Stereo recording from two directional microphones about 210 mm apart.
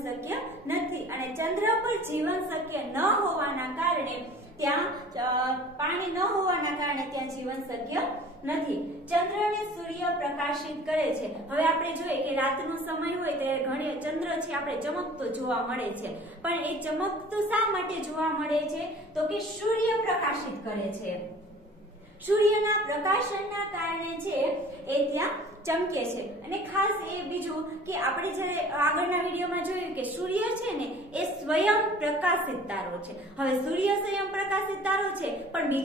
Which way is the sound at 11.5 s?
10° right (ahead or behind).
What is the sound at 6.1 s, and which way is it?
A woman's voice, 20° right (ahead or behind).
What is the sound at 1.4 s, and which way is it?
A woman's voice, 10° right (ahead or behind).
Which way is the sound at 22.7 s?
15° right (ahead or behind).